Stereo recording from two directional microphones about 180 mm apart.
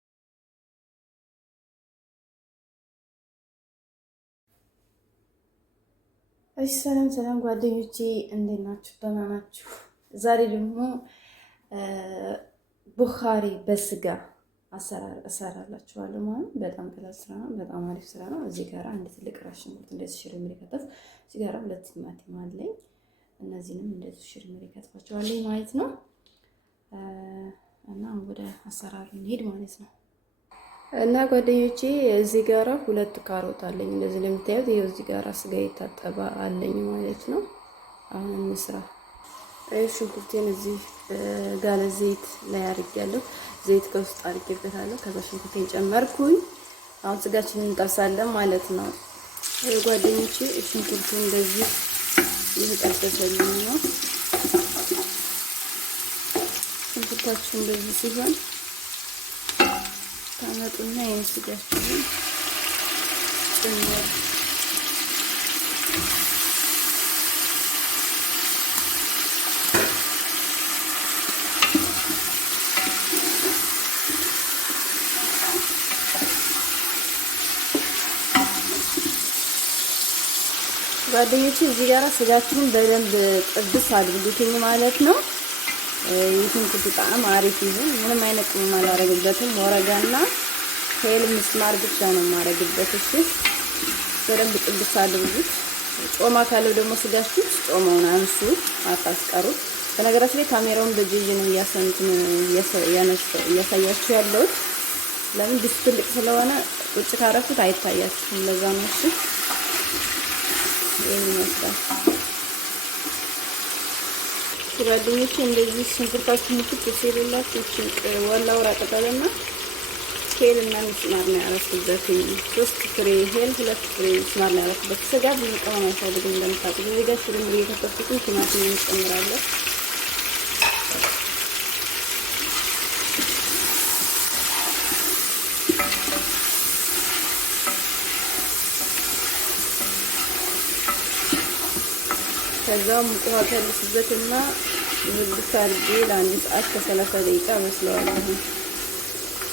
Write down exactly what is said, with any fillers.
እሺ ሰላም ሰላም ጓደኞቼ እንዴት ናችሁ? ደህና ናችሁ? ዛሬ ደግሞ ቡኻሪ በስጋ አሰራር እሰራላችኋለሁ ማለት በጣም ቀላል ስራ ነው። በጣም አሪፍ ስራ ነው። እዚህ ጋር አንድ ትልቅ ራሽን ሙት እንደዚህ ሽር የሚከተፍ እዚህ ጋር ሁለት ቲማቲም አለኝ። እነዚህንም እንደዚህ ሽር የሚከተፋቸዋለሁ ማለት ነው። እና ወደ አሰራሩ እንሄድ ማለት ነው። እና ጓደኞቼ እዚህ ጋራ ሁለት ካሮት አለኝ። እንደዚህ እንደምታዩት ይሄው እዚህ ጋራ ስጋ የታጠበ አለኝ ማለት ነው። አሁን እንስራ። አይ ሽንኩርቴን እዚህ ጋለ ዘይት ላይ አድርጌያለሁ። ዘይት ከውስጥ አድርጌበታለሁ። ከዛ ሽንኩርቴን ጨመርኩኝ። አሁን ስጋችንን እንጠብሳለን ማለት ነው። ጓደኞቼ ሽንኩርቱ እንደዚህ እየተጠበሰልኝ ነው። ሽንኩርታችን እንደዚህ ሲሆን ታመጡና የስጋችንን ጨምር ጓደኞቼ እዚህ ጋር ስጋችንን በደንብ ጥብስ አድርጉትኝ ማለት ነው። የሽንኩርቱ ጣዕም አሪፍ ይሁን። ምንም አይነት ቅመም አላደርግበትም። ወረጋና ሄል ምስማር ብቻ ነው የማደርግበት። እሺ በደንብ ጥብስ አድርጉት። ጮማ ካለው ደግሞ ስጋችሁ ጮማውን አንሱ፣ አታስቀሩት። በነገራችን ላይ ካሜራውን በጂጂ ነው ያሰንት ያሳያችሁ ያለው። ለምን ዲስፕሊክ ስለሆነ ቁጭ ካረኩት አይታያችሁም። ለዛ ነው። እሺ ይሄን ይመስላል። ጓደኞቼ እንደዚህ ሽንኩርታችሁ ሙክት ሲልላችሁ እቺን ወላው ራቀታለና ሄል እና ምስማር ነው ያረኩበት። ሶስት ፍሬ ሄል ሁለት ፍሬ ምስማር ነው ያረኩበት። ስጋ ብዙ ቅመም አይፈልግም እንደምታውቁት። እዚህ ጋር ሽሩም እየከተፍኩት ቲማቲም እንጨምራለሁ። ከዛም ውሃ ከልስበትና ዝብት አድርጌ ለአንድ ሰዓት ከሰላሳ ደቂቃ በስለዋለሁ።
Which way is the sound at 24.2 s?
Centre (ahead or behind).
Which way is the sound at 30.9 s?
20° right (ahead or behind).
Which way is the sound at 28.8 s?
35° right (ahead or behind).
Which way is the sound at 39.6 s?
15° right (ahead or behind).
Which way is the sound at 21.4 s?
35° right (ahead or behind).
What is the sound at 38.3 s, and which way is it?
A woman's voice, 20° right (ahead or behind).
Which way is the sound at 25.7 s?
25° right (ahead or behind).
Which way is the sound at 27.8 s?
25° right (ahead or behind).